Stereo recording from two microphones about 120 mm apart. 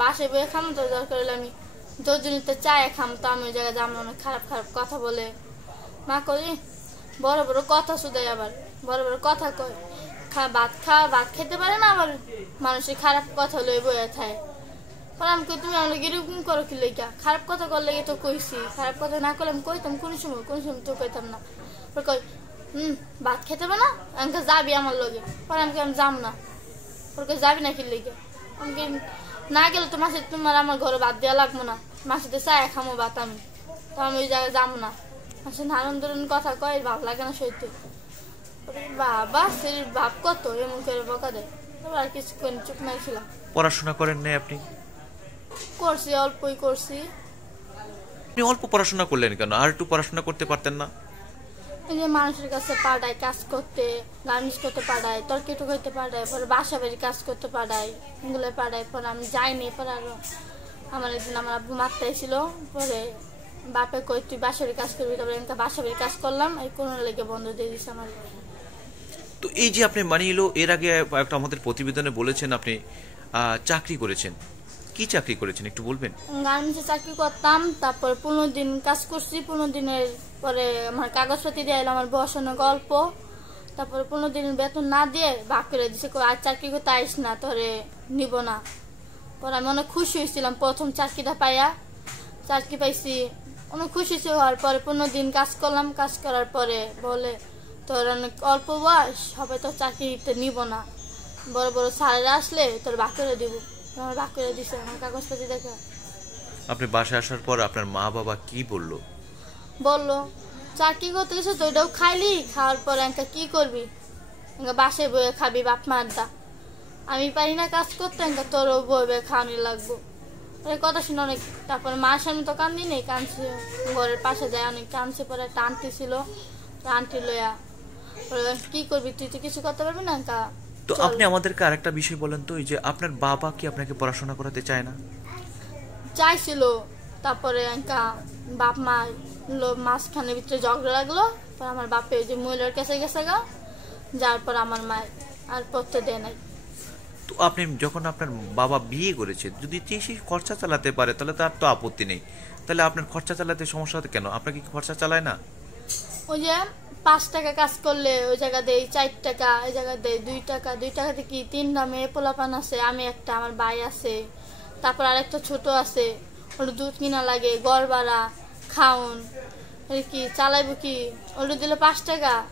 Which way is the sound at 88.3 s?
55° right (ahead or behind).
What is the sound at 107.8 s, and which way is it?
Speech, 25° right (ahead or behind).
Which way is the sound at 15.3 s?
10° right (ahead or behind).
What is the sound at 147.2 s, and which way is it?
A man's voice, 15° right (ahead or behind).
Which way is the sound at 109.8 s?
5° right (ahead or behind).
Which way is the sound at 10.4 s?
5° right (ahead or behind).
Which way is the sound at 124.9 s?
50° right (ahead or behind).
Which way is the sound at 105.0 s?
10° right (ahead or behind).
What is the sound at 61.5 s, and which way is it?
Speech, 10° right (ahead or behind).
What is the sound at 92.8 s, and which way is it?
A woman's voice, 50° right (ahead or behind).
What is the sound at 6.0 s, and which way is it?
A child's voice, 5° right (ahead or behind).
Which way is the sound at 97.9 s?
10° right (ahead or behind).